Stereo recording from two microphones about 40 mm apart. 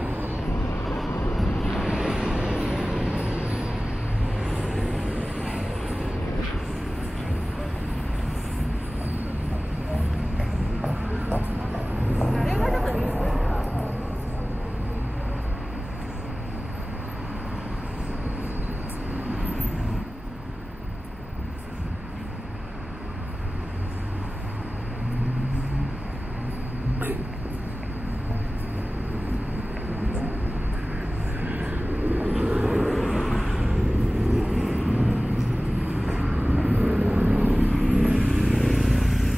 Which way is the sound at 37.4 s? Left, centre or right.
Right.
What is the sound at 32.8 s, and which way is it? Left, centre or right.
Vehicle, centre.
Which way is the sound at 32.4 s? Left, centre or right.
Right.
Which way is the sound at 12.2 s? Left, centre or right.
Centre.